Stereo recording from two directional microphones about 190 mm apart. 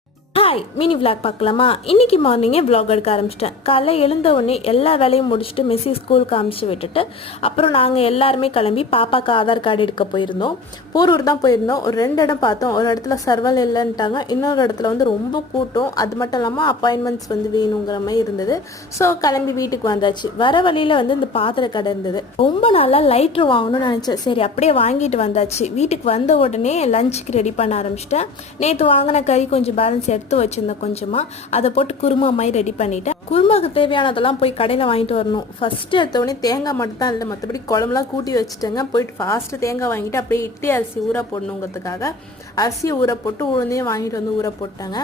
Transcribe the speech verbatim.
Hi, mini vlog பார்க்கலாமா? இன்றைக்கி மார்னிங்கே விளாக் எடுக்க ஆரம்பிச்சிட்டேன். காலைல எழுந்த உடனே எல்லா வேலையும் முடிச்சுட்டு மெஸ்ஸி ஸ்கூலுக்கு அனுப்பிச்சி விட்டுட்டு அப்புறம் நாங்கள் எல்லாருமே கிளம்பி பாப்பாவுக்கு ஆதார் கார்டு எடுக்க போயிருந்தோம். போரூர் தான் போயிருந்தோம். ஒரு ரெண்டு இடம் பார்த்தோம். ஒரு இடத்துல சர்வல் இல்லைன்ட்டாங்க, இன்னொரு இடத்துல வந்து ரொம்ப கூட்டம், அது மட்டும் இல்லாமல் அப்பாயின்மெண்ட்ஸ் வந்து வேணுங்கிற மாதிரி இருந்தது. ஸோ கிளம்பி வீட்டுக்கு வந்தாச்சு. வர வழியில் வந்து இந்த பாத்திர கடை இருந்தது. ரொம்ப நாளாக லைட்ரு வாங்கணும்னு நினச்சேன். சரி அப்படியே வாங்கிட்டு வந்தாச்சு. வீட்டுக்கு வந்த உடனே லஞ்சுக்கு ரெடி பண்ண ஆரம்பிச்சிட்டேன். நேற்று வாங்கின கறி கொஞ்சம் பேலன்ஸ் எடுத்து வச்சிருந்தேன். கொஞ்சமா அதை போட்டு குருமா மாதிரி ரெடி பண்ணிட்டேன். குருமாக்கு தேவையானதெல்லாம் போய் கடையில் வாங்கிட்டு வரணும். ஃபர்ஸ்ட் எடுத்தவொடனே தேங்காய் மட்டும் தான் இல்லை, மற்றபடி குழம்புலாம் கூட்டி வச்சுட்டேங்க. போயிட்டு ஃபாஸ்ட்டு தேங்காய் வாங்கிட்டு அப்படியே இட்லி அரிசி ஊற போடணுங்கிறதுக்காக அரிசியை ஊற போட்டு உளுந்தையும் வாங்கிட்டு வந்து ஊற போட்டாங்க.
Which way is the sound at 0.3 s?
30° left (ahead or behind).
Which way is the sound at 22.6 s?
30° left (ahead or behind).